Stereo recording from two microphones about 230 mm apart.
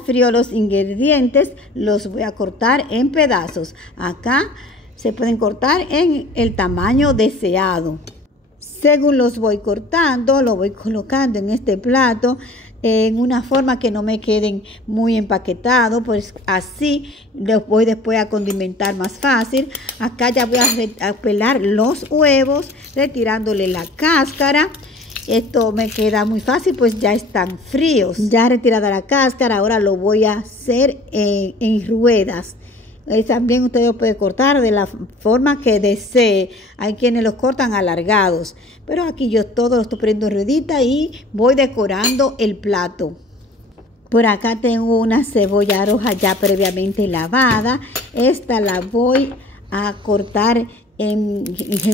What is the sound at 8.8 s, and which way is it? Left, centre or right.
A woman's voice, centre.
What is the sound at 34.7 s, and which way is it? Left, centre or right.
Speech, left.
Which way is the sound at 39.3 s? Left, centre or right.
Centre.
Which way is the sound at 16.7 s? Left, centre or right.
Centre.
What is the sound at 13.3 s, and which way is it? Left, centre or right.
A woman's voice, centre.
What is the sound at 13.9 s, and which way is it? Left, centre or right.
A woman's voice, left.